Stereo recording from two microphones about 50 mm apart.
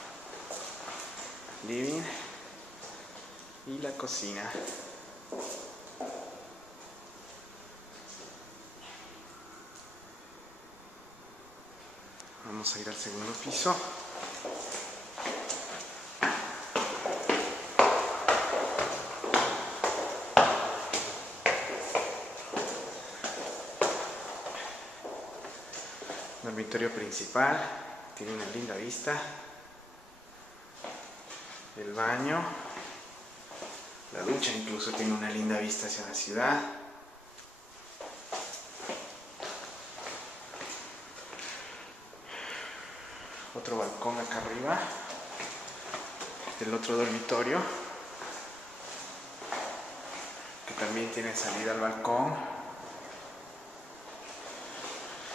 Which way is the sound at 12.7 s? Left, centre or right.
Centre.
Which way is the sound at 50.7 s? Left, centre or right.
Centre.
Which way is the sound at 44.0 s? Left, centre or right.
Centre.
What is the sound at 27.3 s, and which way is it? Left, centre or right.
Speech, centre.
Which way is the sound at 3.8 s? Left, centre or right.
Centre.